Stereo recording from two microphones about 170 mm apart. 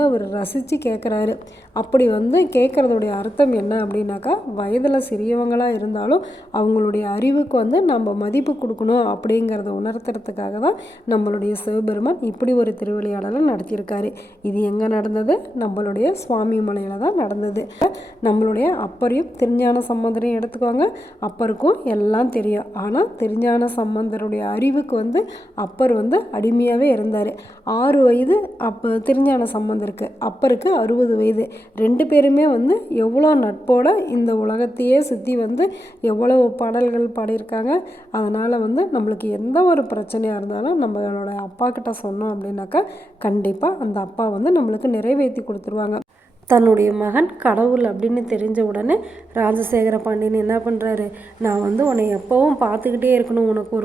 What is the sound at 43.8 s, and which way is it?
A woman's voice, 20° left (ahead or behind).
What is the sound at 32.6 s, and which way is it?
A woman's voice, 70° left (ahead or behind).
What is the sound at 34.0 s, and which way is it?
A woman's voice, 80° left.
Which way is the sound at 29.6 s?
30° left (ahead or behind).